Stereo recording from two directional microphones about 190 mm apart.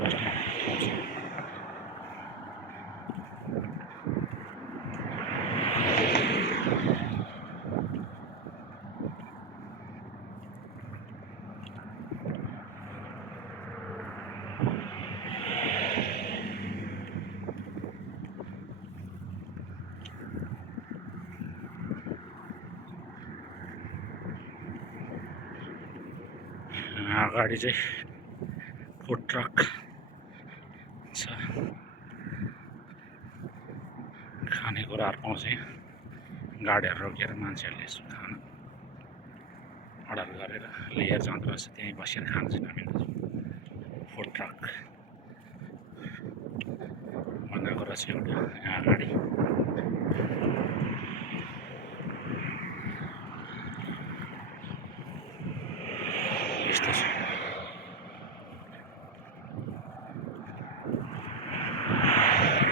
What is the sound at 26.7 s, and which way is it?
Speech, 15° left (ahead or behind).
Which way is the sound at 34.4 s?
25° left (ahead or behind).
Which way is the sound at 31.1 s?
25° left (ahead or behind).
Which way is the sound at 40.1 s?
20° left (ahead or behind).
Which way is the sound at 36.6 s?
20° left (ahead or behind).